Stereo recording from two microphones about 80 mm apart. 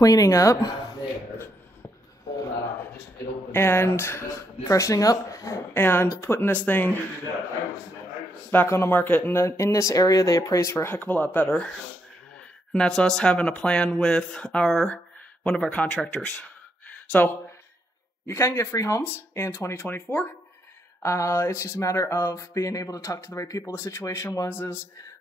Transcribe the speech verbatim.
cleaning up and freshening up and putting this thing back on the market. And then in this area, they appraise for a heck of a lot better. And that's us having a plan with our one of our contractors. So you can get free homes in twenty twenty-four. Uh, it's just a matter of being able to talk to the right people. The situation was is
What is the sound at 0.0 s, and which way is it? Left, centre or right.
Speech, left.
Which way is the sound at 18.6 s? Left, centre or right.
Left.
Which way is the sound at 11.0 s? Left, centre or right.
Left.